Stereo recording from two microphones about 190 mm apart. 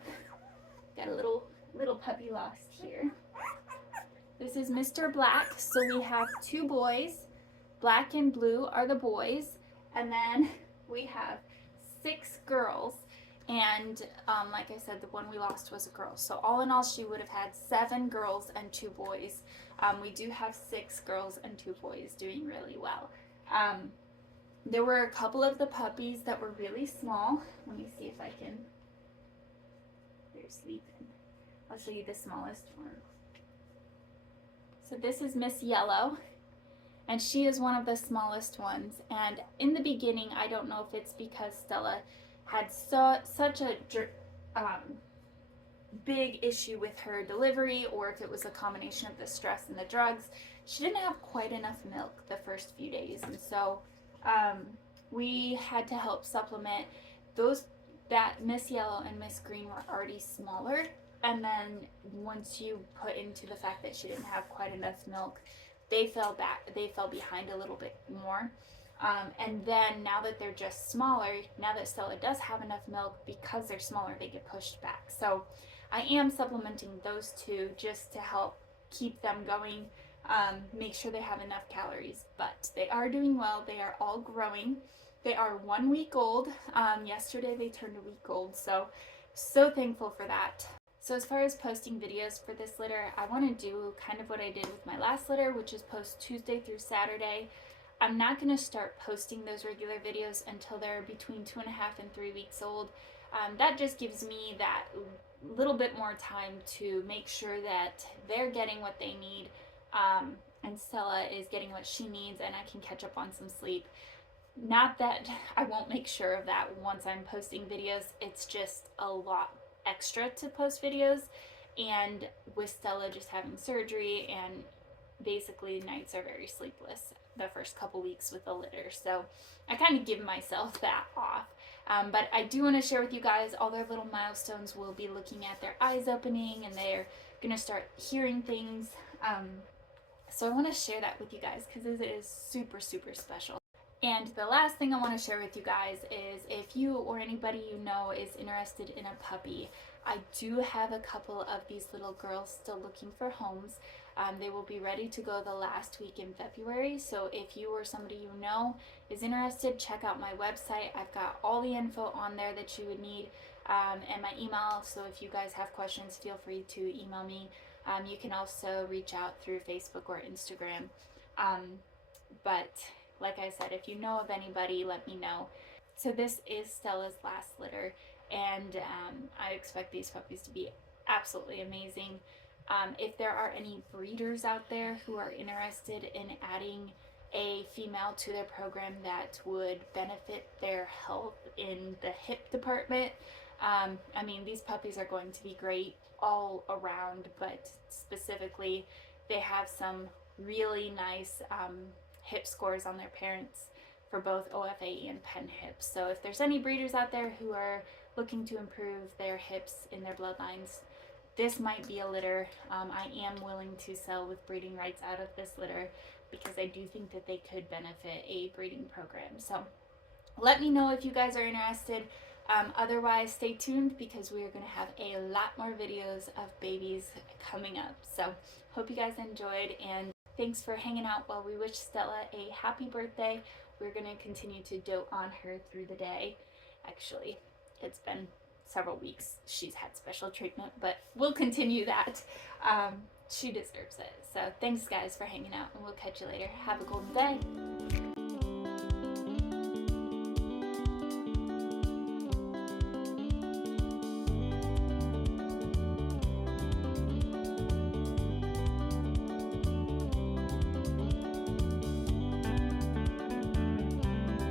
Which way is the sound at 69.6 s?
25° left (ahead or behind).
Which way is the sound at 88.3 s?
20° left (ahead or behind).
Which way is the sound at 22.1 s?
20° left (ahead or behind).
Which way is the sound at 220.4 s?
25° left (ahead or behind).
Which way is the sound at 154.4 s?
25° left (ahead or behind).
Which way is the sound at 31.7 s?
15° left (ahead or behind).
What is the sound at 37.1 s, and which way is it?
A woman's voice, 25° left (ahead or behind).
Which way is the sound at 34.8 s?
25° left (ahead or behind).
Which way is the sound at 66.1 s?
20° left (ahead or behind).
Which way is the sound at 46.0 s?
10° left (ahead or behind).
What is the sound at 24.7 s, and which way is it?
A woman's voice, 25° left (ahead or behind).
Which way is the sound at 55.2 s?
25° left (ahead or behind).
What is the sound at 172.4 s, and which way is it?
A woman's voice, 30° left (ahead or behind).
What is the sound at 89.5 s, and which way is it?
A woman's voice, 20° left (ahead or behind).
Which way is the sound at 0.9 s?
25° left (ahead or behind).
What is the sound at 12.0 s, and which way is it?
A woman's voice, 20° left (ahead or behind).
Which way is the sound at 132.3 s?
25° left (ahead or behind).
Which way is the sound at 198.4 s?
25° left (ahead or behind).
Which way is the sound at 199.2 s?
25° left (ahead or behind).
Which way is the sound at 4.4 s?
20° left (ahead or behind).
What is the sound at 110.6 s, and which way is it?
A woman's voice, 20° left (ahead or behind).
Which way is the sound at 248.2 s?
Centre (ahead or behind).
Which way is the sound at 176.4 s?
25° left (ahead or behind).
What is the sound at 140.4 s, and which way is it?
Speech, 25° left (ahead or behind).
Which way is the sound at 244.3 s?
25° left (ahead or behind).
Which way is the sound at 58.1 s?
25° left (ahead or behind).